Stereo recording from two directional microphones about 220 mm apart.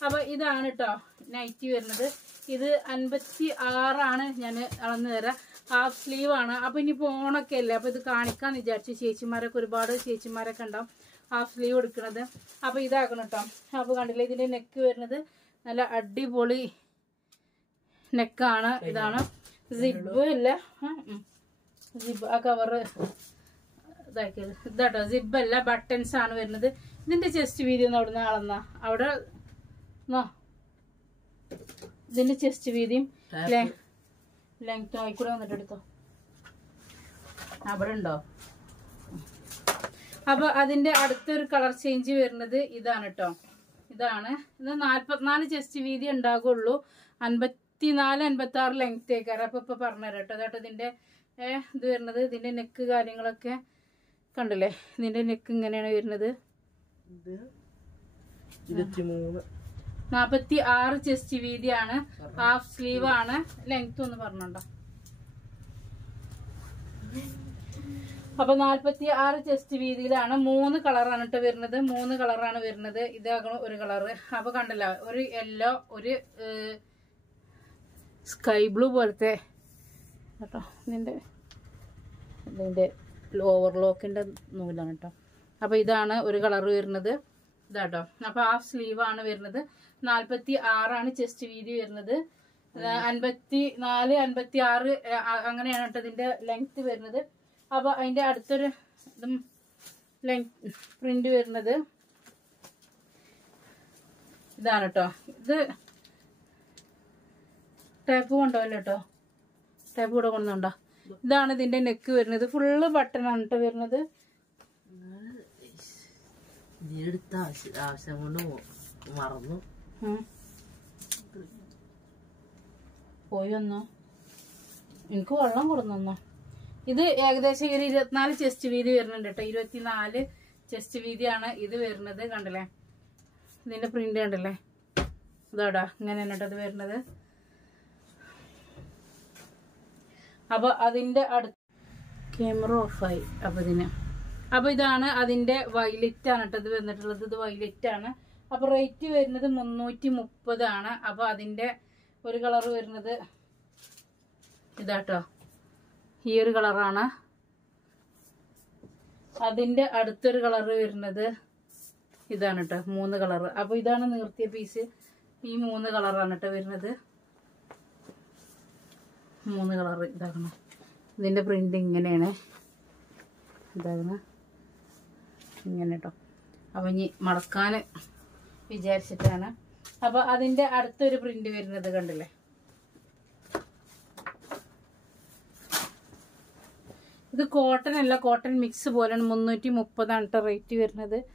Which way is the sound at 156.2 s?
5° right (ahead or behind).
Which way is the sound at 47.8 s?
Centre (ahead or behind).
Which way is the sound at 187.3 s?
10° right (ahead or behind).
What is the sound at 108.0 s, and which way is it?
Speech, centre (ahead or behind).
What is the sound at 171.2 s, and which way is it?
A woman's voice, 15° right (ahead or behind).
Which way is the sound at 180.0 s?
10° right (ahead or behind).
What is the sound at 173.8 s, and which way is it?
A woman's voice, 10° right (ahead or behind).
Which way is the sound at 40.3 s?
Centre (ahead or behind).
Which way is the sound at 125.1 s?
20° right (ahead or behind).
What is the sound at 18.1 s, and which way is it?
Speech, centre (ahead or behind).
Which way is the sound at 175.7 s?
10° right (ahead or behind).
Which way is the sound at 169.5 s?
10° right (ahead or behind).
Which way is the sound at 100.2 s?
Centre (ahead or behind).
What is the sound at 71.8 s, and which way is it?
A man's voice, centre (ahead or behind).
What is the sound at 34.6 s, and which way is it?
A woman's voice, 5° right (ahead or behind).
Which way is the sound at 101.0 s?
15° right (ahead or behind).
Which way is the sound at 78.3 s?
Centre (ahead or behind).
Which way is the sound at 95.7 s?
Centre (ahead or behind).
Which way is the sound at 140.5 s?
5° right (ahead or behind).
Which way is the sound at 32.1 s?
Centre (ahead or behind).